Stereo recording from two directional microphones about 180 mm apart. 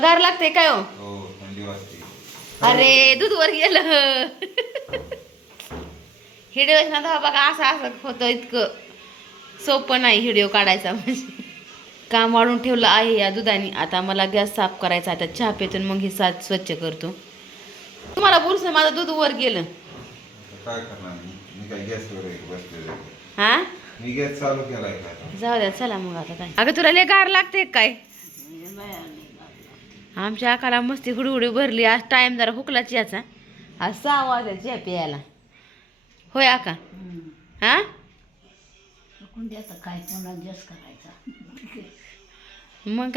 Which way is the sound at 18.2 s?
Centre (ahead or behind).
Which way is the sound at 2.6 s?
15° right (ahead or behind).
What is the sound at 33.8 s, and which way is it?
A woman's voice, 25° left (ahead or behind).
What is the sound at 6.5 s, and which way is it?
A woman's voice, 5° left (ahead or behind).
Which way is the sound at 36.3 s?
5° left (ahead or behind).